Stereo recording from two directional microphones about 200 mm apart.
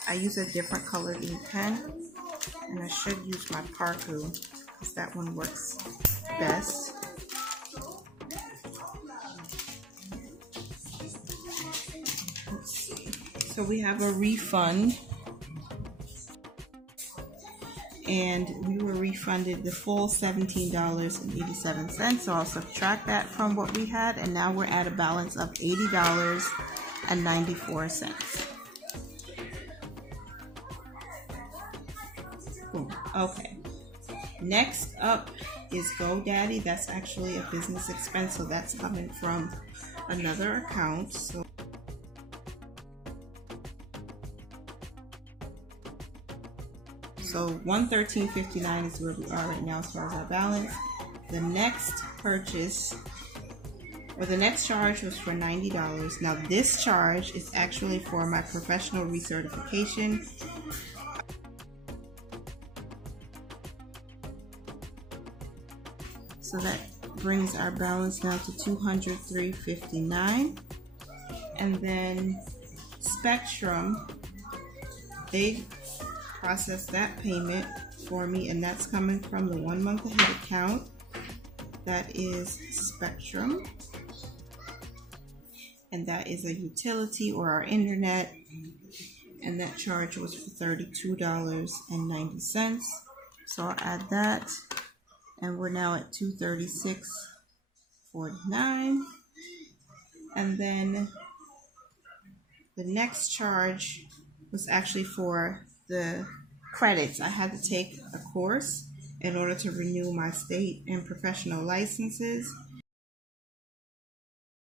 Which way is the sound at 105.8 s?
Centre (ahead or behind).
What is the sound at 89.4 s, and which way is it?
Speech, 40° right (ahead or behind).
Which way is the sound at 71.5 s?
40° right (ahead or behind).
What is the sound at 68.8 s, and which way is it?
Speech, 25° right (ahead or behind).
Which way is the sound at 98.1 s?
25° right (ahead or behind).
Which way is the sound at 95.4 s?
20° right (ahead or behind).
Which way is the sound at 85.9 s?
35° right (ahead or behind).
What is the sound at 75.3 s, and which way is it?
Speech, 40° right (ahead or behind).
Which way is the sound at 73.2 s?
40° right (ahead or behind).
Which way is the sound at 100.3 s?
35° right (ahead or behind).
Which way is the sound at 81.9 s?
35° right (ahead or behind).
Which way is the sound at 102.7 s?
35° right (ahead or behind).